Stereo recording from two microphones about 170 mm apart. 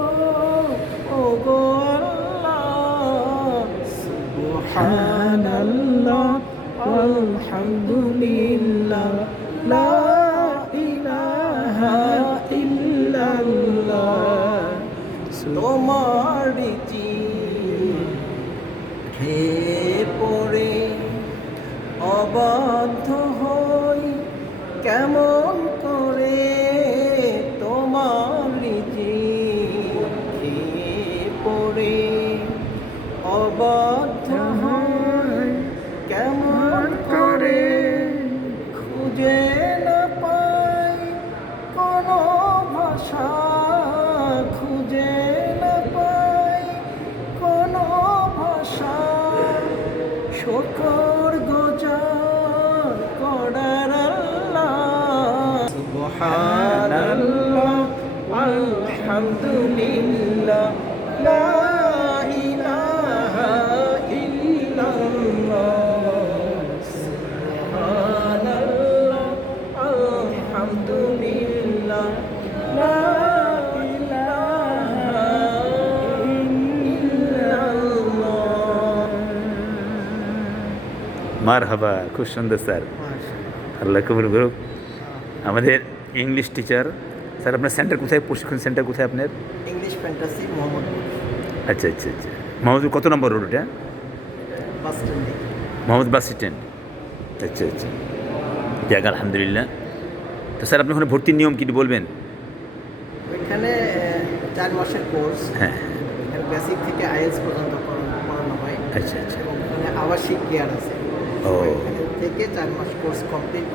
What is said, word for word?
ও গো আল্লাহ সুবহানাল্লাহ আলহামদুলিল্লাহ লা ইলাহা ইল্লাল্লাহ তোমার হে পড়ে অবাধ্য হই কেমন করে তোমার হে পড়ে অবাধ্য হই কেমন করে খুঁজে না পাই কোনো ভাষা খুঁজে না পাই কোনো ভাষা শুকর গুজার করার আল্লাহ সুবহানাল্লাহ আলহামদুলিল্লাহ লা ইলাহা ইল্লাল্লাহ সুবহানাল্লাহ আলহামদুলিল্লাহ লা মারহাবা, খুব সুন্দর স্যার, আল্লাহ কবুল করুক। আমাদের ইংলিশ টিচার স্যার, আপনার সেন্টার কোথায়, প্রশিক্ষণ সেন্টার কোথায় আপনার? English fantasy Mohammadpur. আচ্ছা আচ্ছা আচ্ছা, মোহাম্মদপুর কত নম্বর রোড এটা? Bus stand, Mohammad bus stand. আচ্ছা আচ্ছা, যাক আলহামদুলিল্লাহ। তো স্যার আপনি ওখানে ভর্তির নিয়ম কী বলবেন? এখানে চার মাসের কোর্স, হ্যাঁ, এখানে বেসিক থেকে আইএলটিএস পর্যন্ত পড়ানো হয়। আচ্ছা আচ্ছা, আবাসিক কেয়ার আছে, ও থেকে চার মাস কোর্স কমপ্লিট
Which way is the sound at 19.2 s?
10° left (ahead or behind).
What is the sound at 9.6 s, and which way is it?
Music, 20° left (ahead or behind).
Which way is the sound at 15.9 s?
20° left (ahead or behind).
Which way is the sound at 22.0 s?
15° left (ahead or behind).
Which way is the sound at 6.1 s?
20° left (ahead or behind).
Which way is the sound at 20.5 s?
20° left (ahead or behind).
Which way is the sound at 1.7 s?
15° left (ahead or behind).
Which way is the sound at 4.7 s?
20° left (ahead or behind).